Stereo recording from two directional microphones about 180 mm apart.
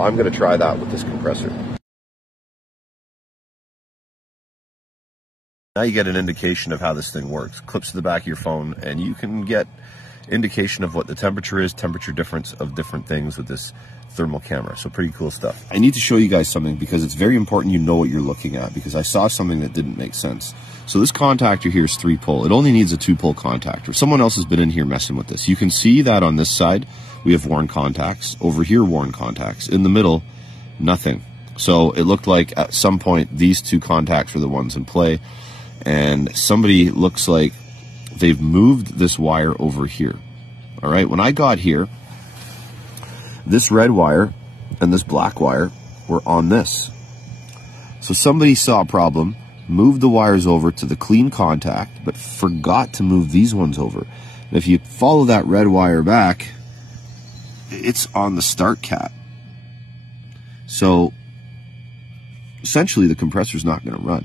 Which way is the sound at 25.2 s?
30° right (ahead or behind).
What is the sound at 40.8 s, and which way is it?
Speech, 30° right (ahead or behind).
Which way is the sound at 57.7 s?
Centre (ahead or behind).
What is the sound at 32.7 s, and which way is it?
Speech, centre (ahead or behind).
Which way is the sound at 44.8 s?
10° left (ahead or behind).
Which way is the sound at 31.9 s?
30° right (ahead or behind).